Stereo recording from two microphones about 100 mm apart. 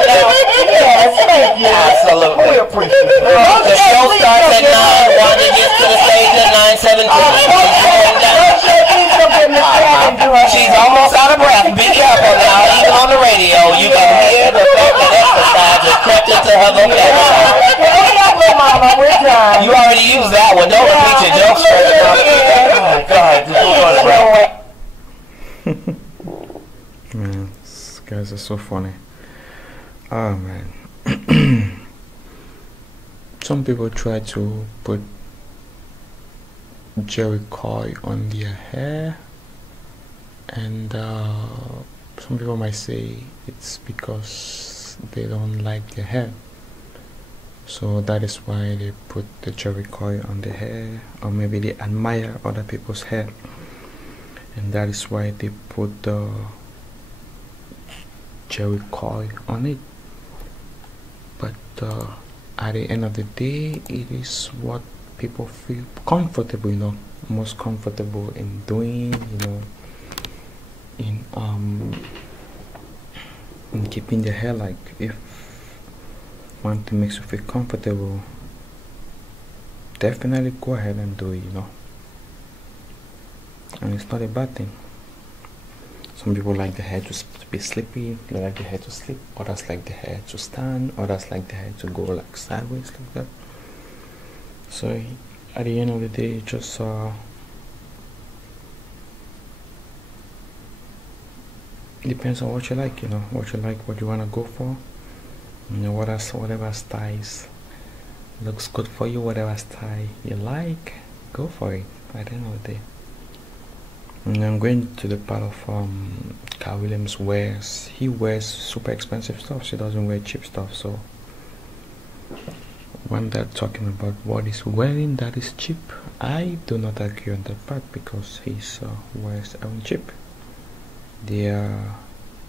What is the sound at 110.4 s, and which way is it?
Speech, centre (ahead or behind).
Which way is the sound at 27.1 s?
Centre (ahead or behind).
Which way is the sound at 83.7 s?
Centre (ahead or behind).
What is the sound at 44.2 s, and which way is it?
Speech, centre (ahead or behind).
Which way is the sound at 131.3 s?
Centre (ahead or behind).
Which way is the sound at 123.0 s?
5° left (ahead or behind).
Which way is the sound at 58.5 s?
Centre (ahead or behind).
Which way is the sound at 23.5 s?
15° right (ahead or behind).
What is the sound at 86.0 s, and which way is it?
Speech, centre (ahead or behind).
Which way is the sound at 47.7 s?
Centre (ahead or behind).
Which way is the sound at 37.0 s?
Centre (ahead or behind).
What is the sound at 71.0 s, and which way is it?
Speech, 5° right (ahead or behind).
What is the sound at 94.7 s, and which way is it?
Speech, centre (ahead or behind).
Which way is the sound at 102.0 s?
Centre (ahead or behind).